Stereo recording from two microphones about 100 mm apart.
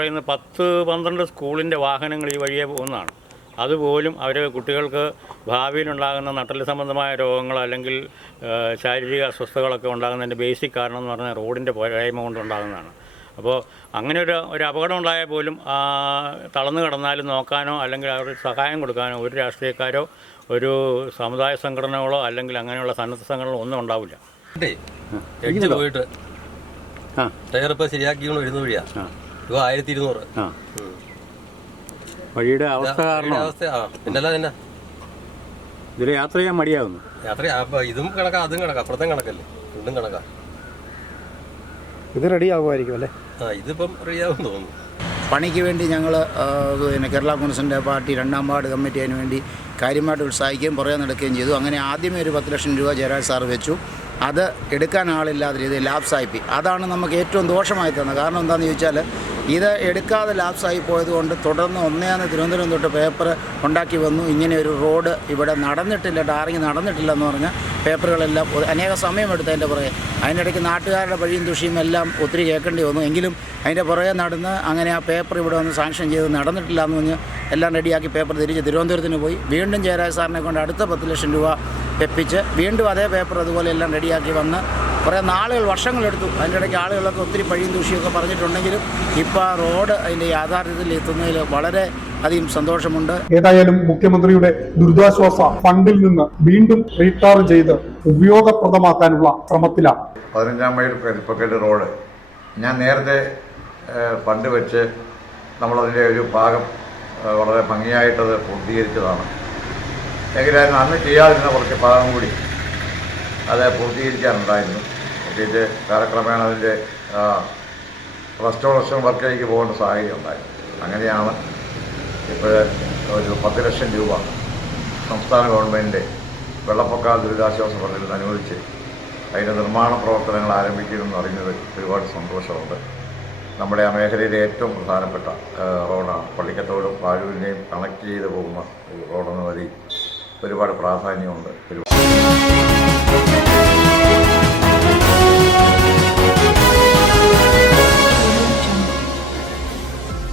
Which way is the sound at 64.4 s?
Centre (ahead or behind).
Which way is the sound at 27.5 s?
Centre (ahead or behind).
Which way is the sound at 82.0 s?
Centre (ahead or behind).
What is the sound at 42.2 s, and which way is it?
Speech, 15° left (ahead or behind).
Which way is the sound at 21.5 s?
10° right (ahead or behind).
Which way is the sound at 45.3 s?
5° right (ahead or behind).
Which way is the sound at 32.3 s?
35° right (ahead or behind).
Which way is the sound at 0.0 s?
10° right (ahead or behind).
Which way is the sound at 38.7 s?
5° right (ahead or behind).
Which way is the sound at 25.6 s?
Centre (ahead or behind).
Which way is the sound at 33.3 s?
Centre (ahead or behind).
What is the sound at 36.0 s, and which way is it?
Speech, 40° right (ahead or behind).